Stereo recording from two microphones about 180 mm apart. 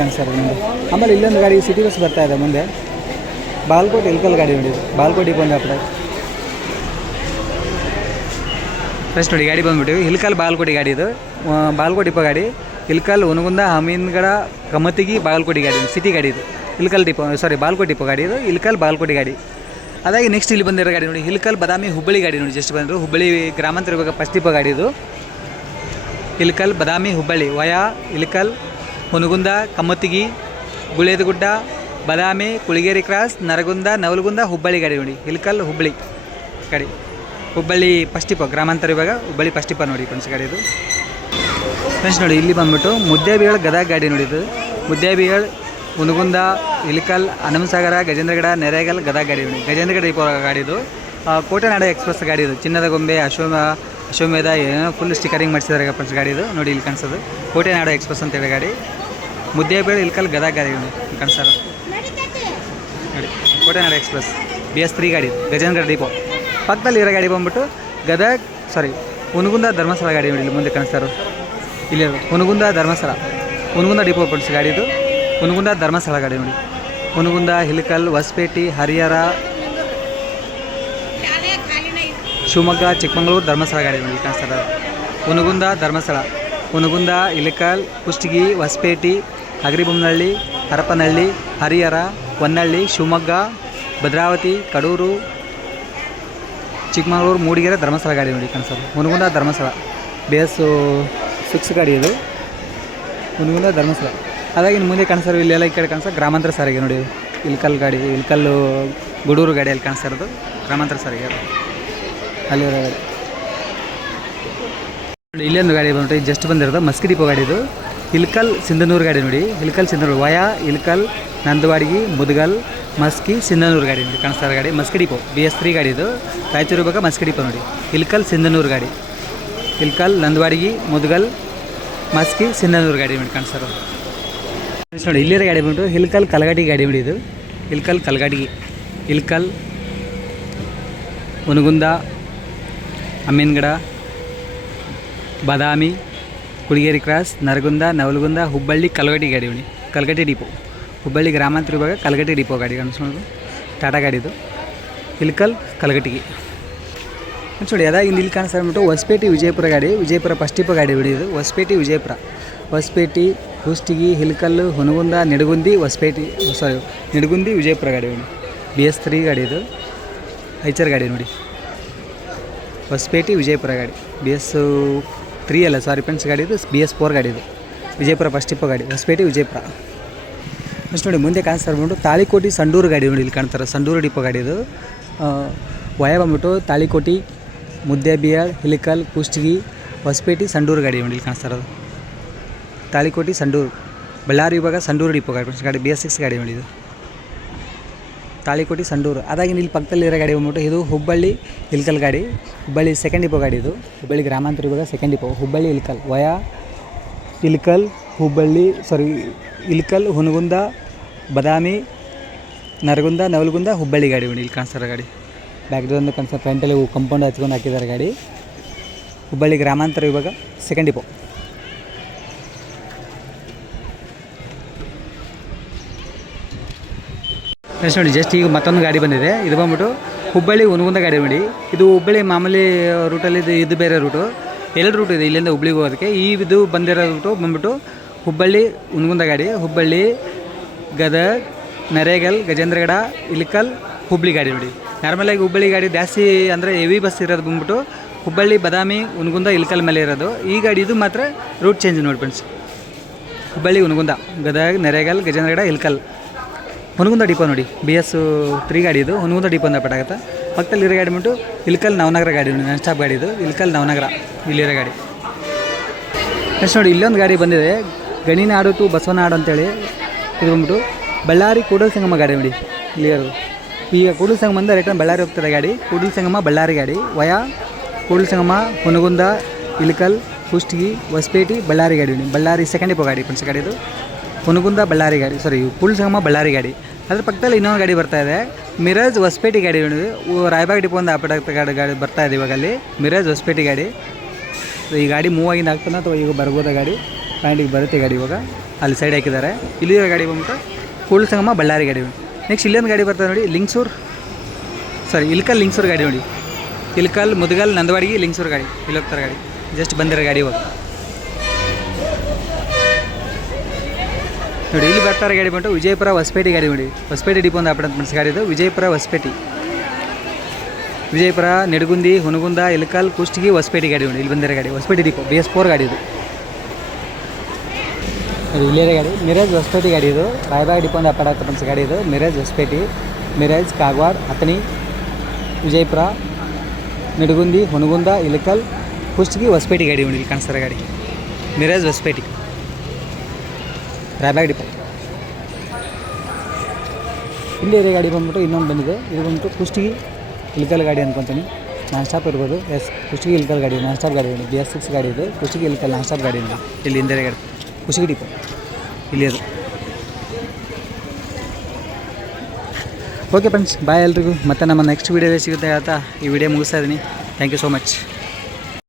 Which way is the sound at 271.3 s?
30° right (ahead or behind).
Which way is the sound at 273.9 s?
25° right (ahead or behind).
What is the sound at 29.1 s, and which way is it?
A man's voice, 10° left (ahead or behind).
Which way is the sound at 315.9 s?
15° right (ahead or behind).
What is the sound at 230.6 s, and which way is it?
Speech, 15° right (ahead or behind).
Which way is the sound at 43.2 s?
15° right (ahead or behind).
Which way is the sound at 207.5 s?
10° right (ahead or behind).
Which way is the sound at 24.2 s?
20° right (ahead or behind).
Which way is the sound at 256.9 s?
15° right (ahead or behind).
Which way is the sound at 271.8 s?
20° right (ahead or behind).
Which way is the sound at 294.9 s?
5° right (ahead or behind).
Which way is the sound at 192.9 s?
15° right (ahead or behind).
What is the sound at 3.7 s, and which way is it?
Speech, 15° right (ahead or behind).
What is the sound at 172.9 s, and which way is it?
Speech, 15° right (ahead or behind).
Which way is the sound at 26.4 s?
5° right (ahead or behind).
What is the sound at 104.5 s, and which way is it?
Speech, 30° right (ahead or behind).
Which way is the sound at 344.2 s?
20° right (ahead or behind).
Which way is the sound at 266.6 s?
15° right (ahead or behind).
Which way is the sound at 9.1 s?
10° right (ahead or behind).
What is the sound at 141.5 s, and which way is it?
A man's voice, 10° right (ahead or behind).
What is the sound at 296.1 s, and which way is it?
Speech, 40° right (ahead or behind).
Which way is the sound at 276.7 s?
15° right (ahead or behind).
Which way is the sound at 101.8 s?
35° right (ahead or behind).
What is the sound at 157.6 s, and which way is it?
A man's voice, 10° right (ahead or behind).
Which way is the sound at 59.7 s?
5° right (ahead or behind).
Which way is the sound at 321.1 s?
10° right (ahead or behind).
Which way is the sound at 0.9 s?
30° right (ahead or behind).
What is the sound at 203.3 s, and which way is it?
Speech, 20° right (ahead or behind).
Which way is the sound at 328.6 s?
30° right (ahead or behind).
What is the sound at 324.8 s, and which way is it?
Speech, 20° right (ahead or behind).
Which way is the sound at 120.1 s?
5° right (ahead or behind).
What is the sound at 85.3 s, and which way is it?
A man's voice, 5° right (ahead or behind).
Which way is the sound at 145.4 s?
10° right (ahead or behind).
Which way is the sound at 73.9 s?
10° right (ahead or behind).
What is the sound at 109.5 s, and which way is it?
Speech, 10° right (ahead or behind).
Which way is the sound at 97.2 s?
5° right (ahead or behind).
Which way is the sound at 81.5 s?
60° right (ahead or behind).